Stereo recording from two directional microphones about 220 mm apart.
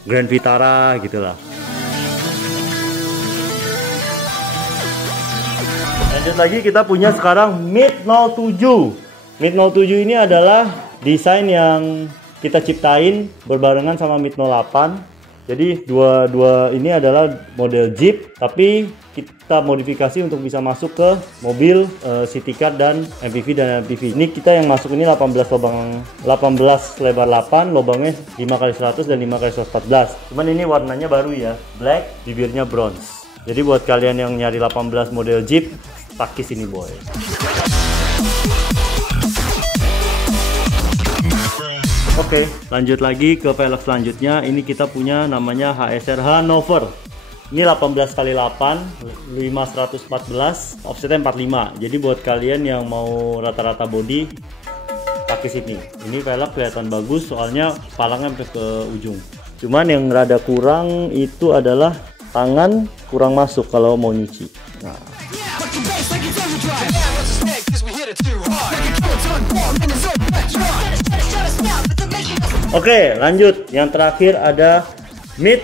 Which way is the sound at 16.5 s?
25° right (ahead or behind).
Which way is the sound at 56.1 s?
20° left (ahead or behind).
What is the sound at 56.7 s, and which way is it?
Speech, 30° left (ahead or behind).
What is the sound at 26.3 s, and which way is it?
Speech, 30° right (ahead or behind).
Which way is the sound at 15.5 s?
5° right (ahead or behind).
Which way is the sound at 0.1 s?
55° right (ahead or behind).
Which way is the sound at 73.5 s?
40° left (ahead or behind).